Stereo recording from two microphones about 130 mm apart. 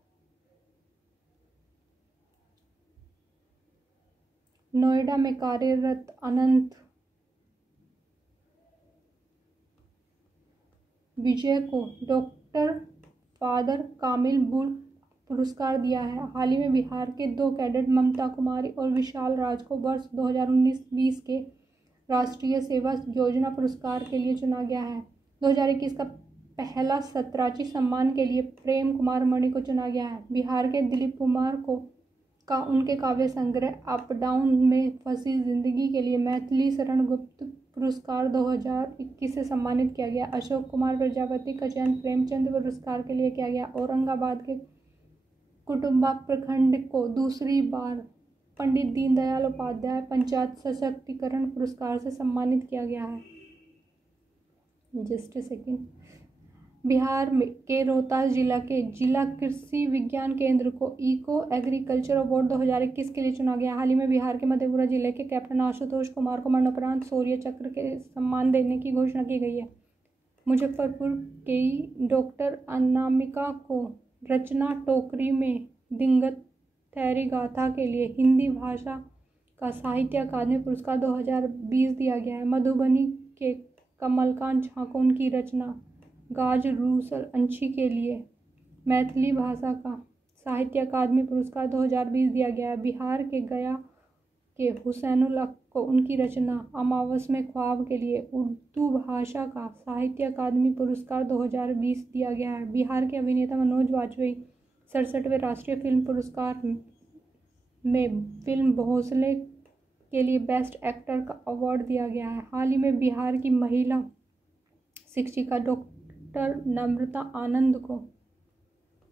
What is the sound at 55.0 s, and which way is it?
Speech, 20° right (ahead or behind).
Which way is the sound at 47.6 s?
25° right (ahead or behind).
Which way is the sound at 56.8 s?
20° right (ahead or behind).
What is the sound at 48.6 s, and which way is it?
Speech, 25° right (ahead or behind).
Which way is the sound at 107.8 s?
20° right (ahead or behind).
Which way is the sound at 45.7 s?
25° right (ahead or behind).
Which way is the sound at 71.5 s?
15° right (ahead or behind).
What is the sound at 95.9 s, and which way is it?
A woman's voice, 15° right (ahead or behind).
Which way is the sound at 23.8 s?
30° right (ahead or behind).